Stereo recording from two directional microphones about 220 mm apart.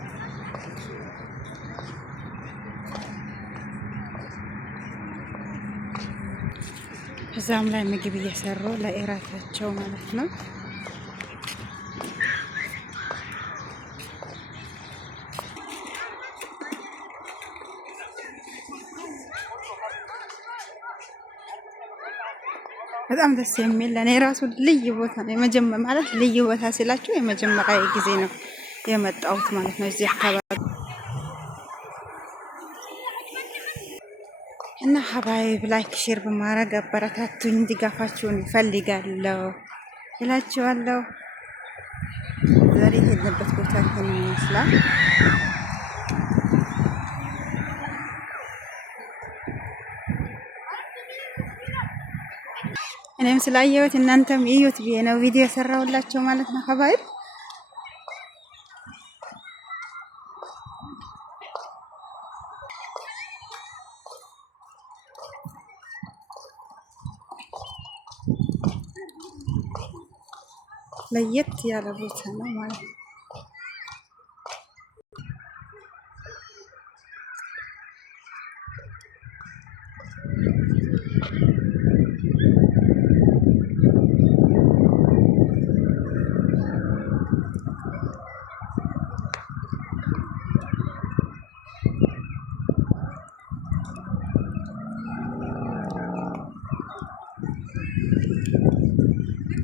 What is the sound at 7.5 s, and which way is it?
A woman's voice, 5° right (ahead or behind).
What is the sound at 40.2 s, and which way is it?
A woman's voice, 5° right (ahead or behind).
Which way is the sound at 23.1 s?
10° right (ahead or behind).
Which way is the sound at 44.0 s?
45° right (ahead or behind).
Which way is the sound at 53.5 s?
Centre (ahead or behind).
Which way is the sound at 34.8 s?
Centre (ahead or behind).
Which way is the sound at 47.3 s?
55° right (ahead or behind).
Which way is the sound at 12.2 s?
55° right (ahead or behind).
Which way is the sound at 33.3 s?
35° left (ahead or behind).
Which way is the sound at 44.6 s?
55° right (ahead or behind).